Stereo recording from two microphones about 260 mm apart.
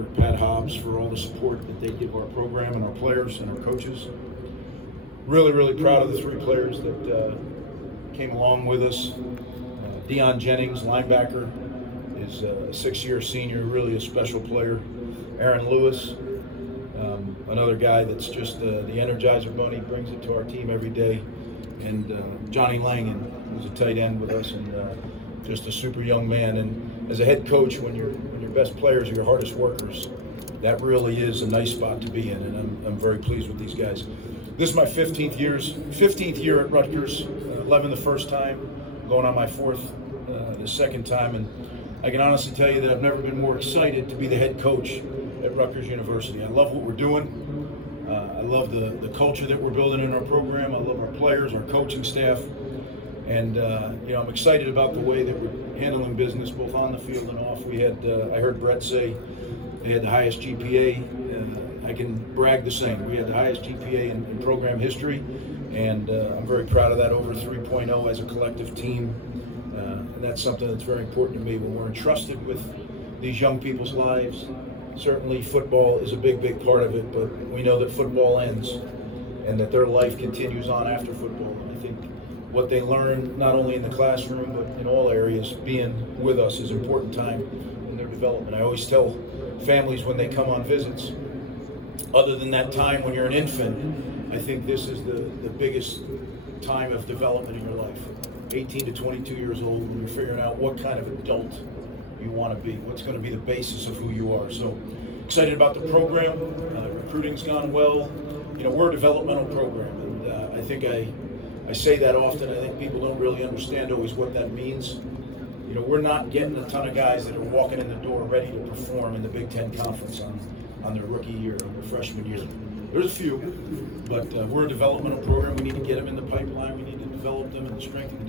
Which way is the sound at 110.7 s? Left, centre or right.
Right.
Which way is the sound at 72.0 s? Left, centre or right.
Right.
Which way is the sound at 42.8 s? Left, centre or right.
Right.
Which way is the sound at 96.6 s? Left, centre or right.
Right.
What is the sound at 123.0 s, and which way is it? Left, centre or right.
A man's voice, right.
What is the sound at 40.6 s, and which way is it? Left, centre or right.
A man's voice, right.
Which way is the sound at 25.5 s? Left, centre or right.
Right.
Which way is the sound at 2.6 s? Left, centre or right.
Right.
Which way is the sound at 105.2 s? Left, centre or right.
Right.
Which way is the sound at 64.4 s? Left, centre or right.
Right.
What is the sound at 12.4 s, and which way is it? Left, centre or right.
A man's voice, right.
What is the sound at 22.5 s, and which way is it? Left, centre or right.
A man's voice, right.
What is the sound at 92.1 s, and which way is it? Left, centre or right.
A man's voice, right.